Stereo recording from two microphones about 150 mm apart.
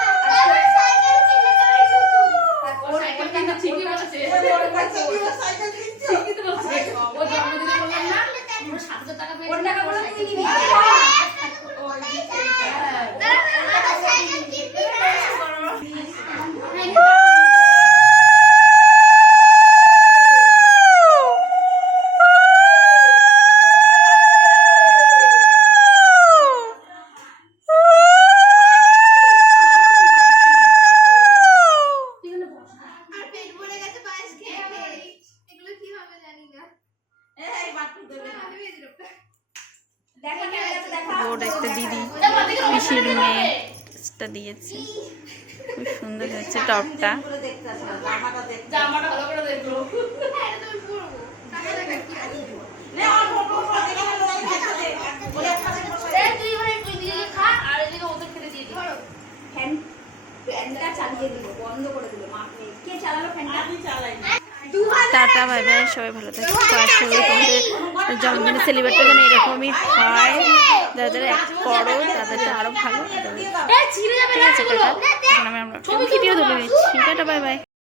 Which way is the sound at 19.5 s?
15° left (ahead or behind).